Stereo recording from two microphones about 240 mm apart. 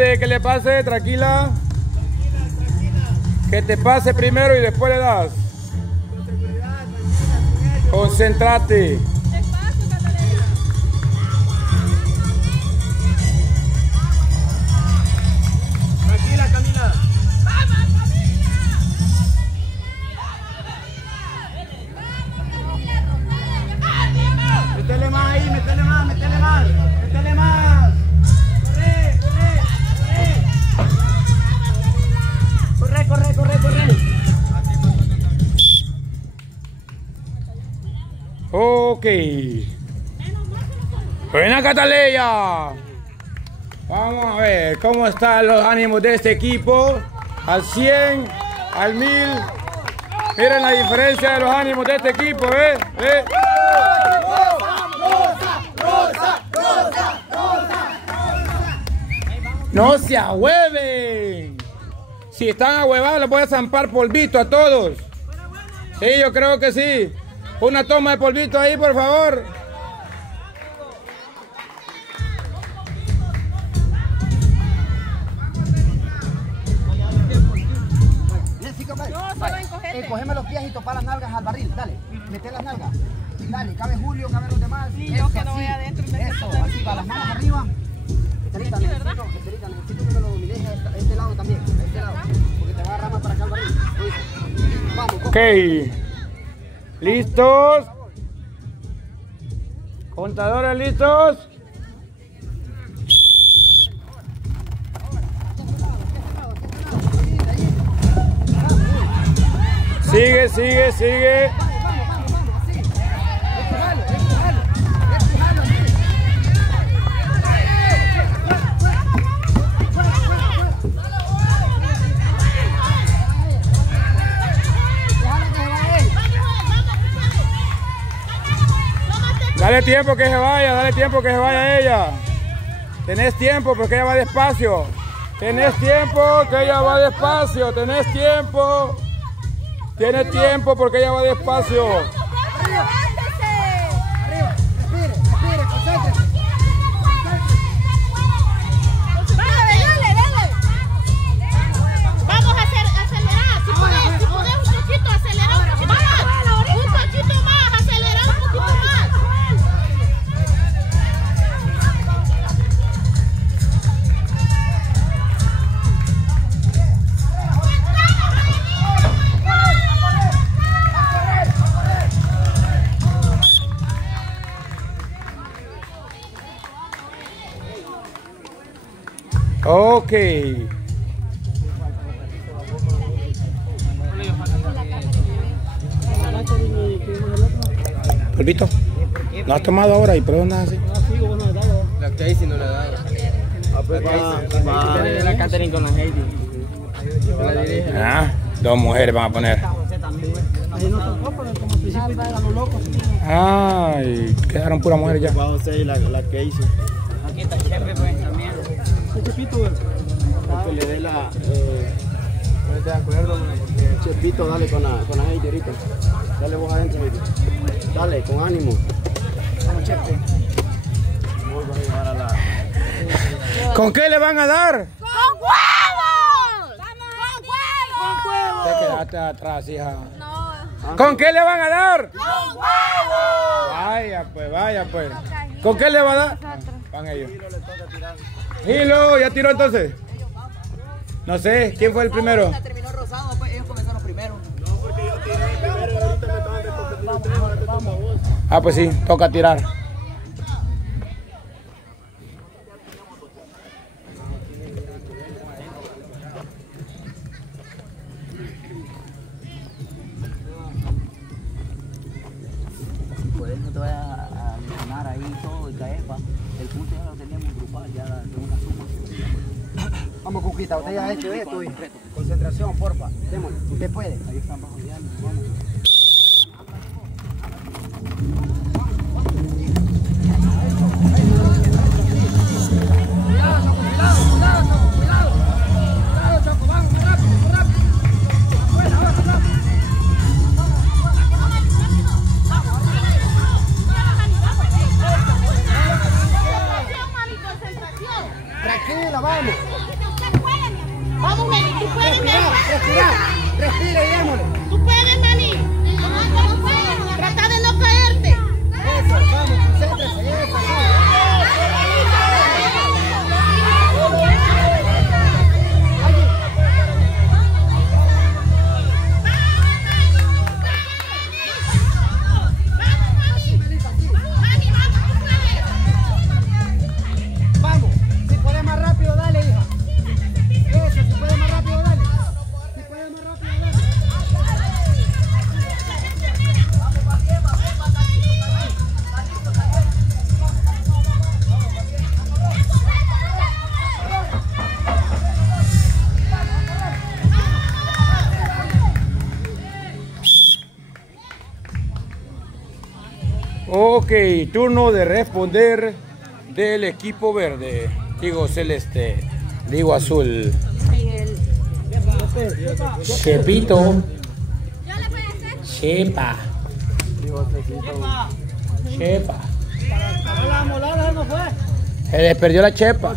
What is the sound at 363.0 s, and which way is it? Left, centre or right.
Speech, centre.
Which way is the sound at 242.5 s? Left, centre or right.
Centre.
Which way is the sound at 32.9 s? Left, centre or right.
Centre.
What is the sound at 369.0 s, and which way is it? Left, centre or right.
Speech, right.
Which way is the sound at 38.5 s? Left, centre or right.
Centre.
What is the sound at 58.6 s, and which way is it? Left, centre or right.
Music, left.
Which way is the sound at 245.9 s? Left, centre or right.
Centre.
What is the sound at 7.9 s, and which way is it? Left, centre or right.
Speech, centre.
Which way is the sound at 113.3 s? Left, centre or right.
Left.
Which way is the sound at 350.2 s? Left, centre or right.
Centre.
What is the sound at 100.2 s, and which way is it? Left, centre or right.
Speech, right.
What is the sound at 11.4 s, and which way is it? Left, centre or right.
Music, right.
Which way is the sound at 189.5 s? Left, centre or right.
Right.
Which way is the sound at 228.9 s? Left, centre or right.
Centre.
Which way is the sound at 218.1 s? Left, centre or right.
Left.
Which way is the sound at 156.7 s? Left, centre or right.
Right.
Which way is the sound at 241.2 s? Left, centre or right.
Right.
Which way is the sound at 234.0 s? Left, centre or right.
Right.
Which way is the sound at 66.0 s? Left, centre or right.
Right.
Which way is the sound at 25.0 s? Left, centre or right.
Right.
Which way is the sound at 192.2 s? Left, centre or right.
Right.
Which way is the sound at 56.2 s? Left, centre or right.
Right.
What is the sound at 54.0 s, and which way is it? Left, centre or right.
Run, centre.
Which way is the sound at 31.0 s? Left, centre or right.
Right.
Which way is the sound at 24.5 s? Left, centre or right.
Right.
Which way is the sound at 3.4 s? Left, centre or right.
Centre.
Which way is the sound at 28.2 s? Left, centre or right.
Right.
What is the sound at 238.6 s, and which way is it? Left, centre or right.
A man's voice, right.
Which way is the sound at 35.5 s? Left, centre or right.
Centre.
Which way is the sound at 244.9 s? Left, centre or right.
Right.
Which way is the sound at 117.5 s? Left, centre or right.
Left.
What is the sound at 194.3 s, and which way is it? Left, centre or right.
Speech, left.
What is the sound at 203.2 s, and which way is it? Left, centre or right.
Speech, centre.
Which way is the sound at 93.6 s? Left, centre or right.
Right.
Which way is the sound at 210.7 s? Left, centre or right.
Left.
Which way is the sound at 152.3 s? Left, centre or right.
Right.